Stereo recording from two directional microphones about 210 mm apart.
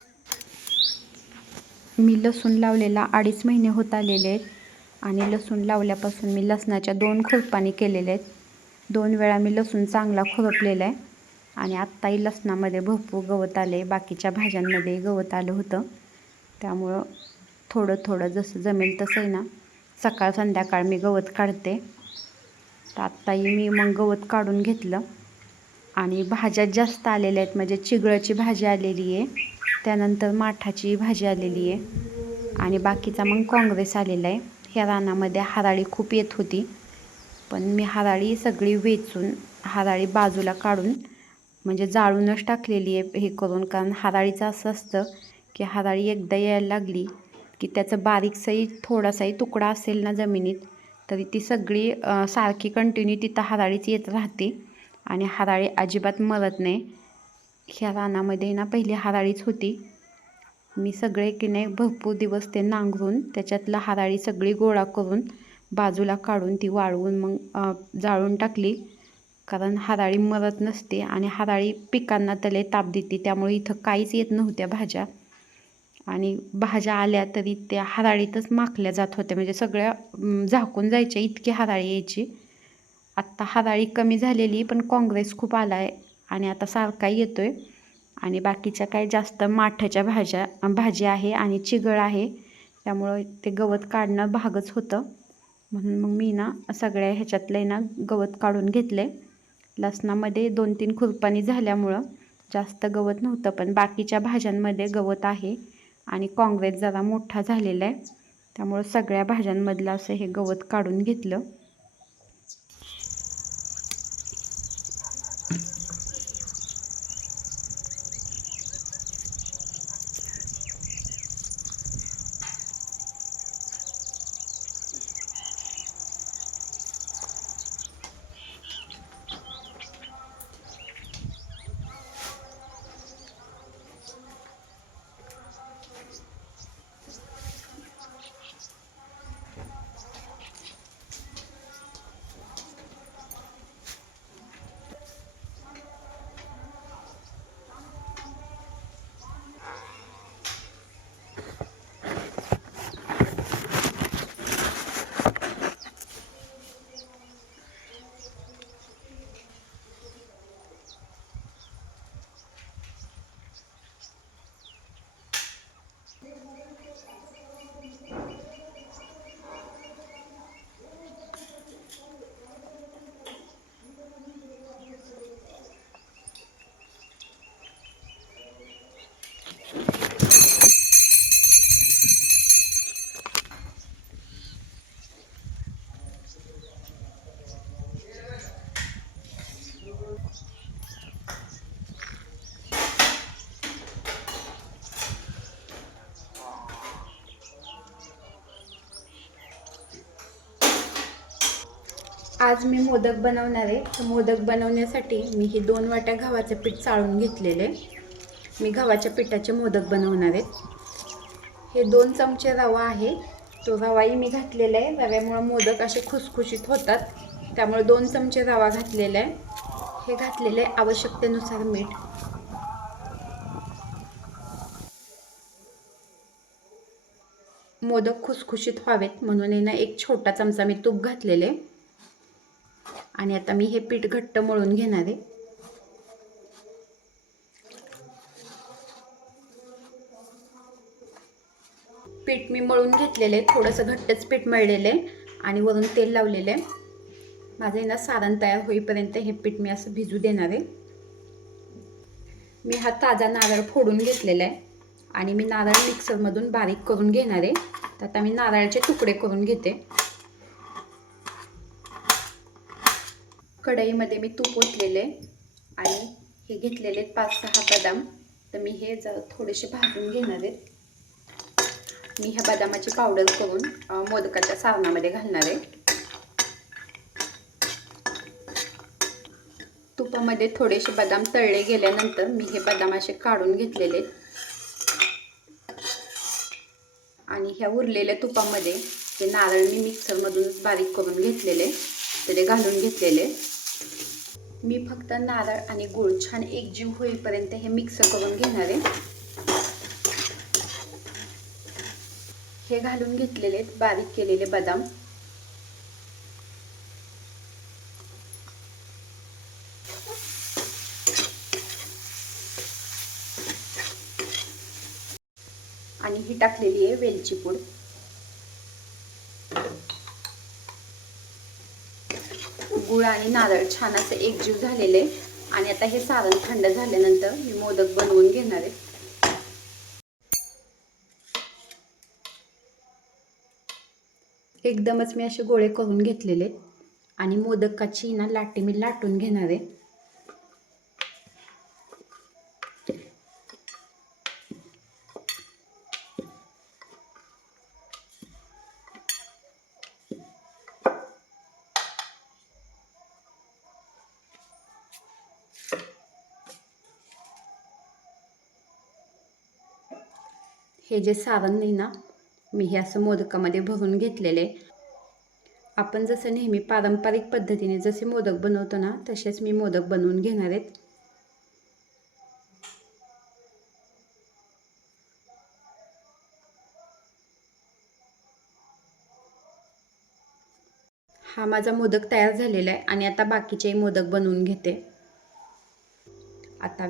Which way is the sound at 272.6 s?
50° right (ahead or behind).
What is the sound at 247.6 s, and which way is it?
A woman's voice, 50° right (ahead or behind).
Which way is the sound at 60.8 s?
5° left (ahead or behind).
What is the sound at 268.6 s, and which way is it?
Speech, 50° right (ahead or behind).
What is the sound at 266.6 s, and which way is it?
Speech, 50° right (ahead or behind).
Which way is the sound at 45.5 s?
5° left (ahead or behind).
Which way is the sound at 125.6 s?
5° left (ahead or behind).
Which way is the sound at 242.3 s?
55° right (ahead or behind).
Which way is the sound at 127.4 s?
20° left (ahead or behind).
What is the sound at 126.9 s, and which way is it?
Cricket, 5° left (ahead or behind).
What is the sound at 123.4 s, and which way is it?
Bird, 20° left (ahead or behind).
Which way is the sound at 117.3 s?
20° left (ahead or behind).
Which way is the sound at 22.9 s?
5° left (ahead or behind).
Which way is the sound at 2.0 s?
Centre (ahead or behind).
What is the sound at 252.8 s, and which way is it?
Speech, 50° right (ahead or behind).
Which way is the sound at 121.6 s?
20° left (ahead or behind).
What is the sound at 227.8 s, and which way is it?
Speech, 55° right (ahead or behind).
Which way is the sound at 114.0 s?
20° left (ahead or behind).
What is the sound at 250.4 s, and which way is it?
Speech, 55° right (ahead or behind).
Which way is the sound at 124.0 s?
5° left (ahead or behind).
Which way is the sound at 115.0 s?
Centre (ahead or behind).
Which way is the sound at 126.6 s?
20° left (ahead or behind).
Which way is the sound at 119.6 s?
20° left (ahead or behind).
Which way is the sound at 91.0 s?
Centre (ahead or behind).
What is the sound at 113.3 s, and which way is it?
Cricket, 20° left (ahead or behind).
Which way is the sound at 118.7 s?
5° left (ahead or behind).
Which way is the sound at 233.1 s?
55° right (ahead or behind).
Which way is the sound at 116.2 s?
20° left (ahead or behind).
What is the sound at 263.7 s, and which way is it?
Speech, 50° right (ahead or behind).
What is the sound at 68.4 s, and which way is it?
A woman's voice, centre (ahead or behind).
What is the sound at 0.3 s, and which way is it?
Chirp, 10° left (ahead or behind).